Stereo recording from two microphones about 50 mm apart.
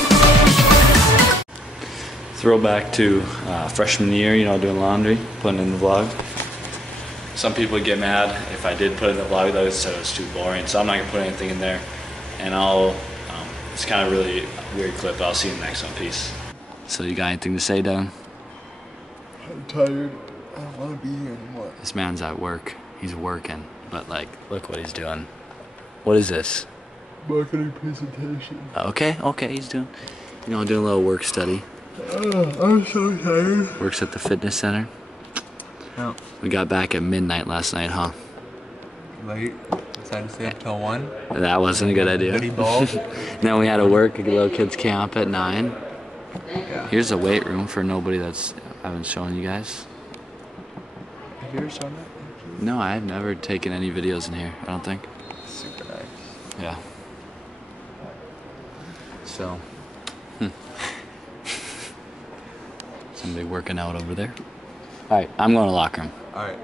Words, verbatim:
Throwback to uh, freshman year, you know, doing laundry, putting in the vlog. Some people would get mad if I did put in the vlog, though, so it was too boring, so I'm not going to put anything in there. And I'll, um, it's kind of really a weird clip, but I'll see you in the next one. Peace. So you got anything to say, Doug? I'm tired. I don't want to be here anymore. This man's at work. He's working, but like, look what he's doing. What is this? Marketing presentation. Okay, okay, he's doing, you know, doing a little work study. Uh, I'm so tired. Works at the fitness center. Oh. We got back at midnight last night, huh? Late. Decided to stay up till one. That wasn't a good idea. Then we had to work at a little kids camp at nine. Yeah. Here's a weight room for nobody that's I haven't shown you guys. Have you ever shown that? No, I've never taken any videos in here. I don't think. Super nice. Yeah. So. Hmm. Somebody working out over there. All right, I'm going to locker room. All right.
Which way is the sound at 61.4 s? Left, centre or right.
Centre.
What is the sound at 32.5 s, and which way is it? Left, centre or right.
Speech, left.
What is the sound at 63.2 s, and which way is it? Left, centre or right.
Speech, centre.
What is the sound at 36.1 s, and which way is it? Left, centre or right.
Speech, centre.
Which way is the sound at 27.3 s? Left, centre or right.
Right.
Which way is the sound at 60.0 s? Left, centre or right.
Centre.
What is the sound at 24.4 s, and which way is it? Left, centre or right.
A man's voice, centre.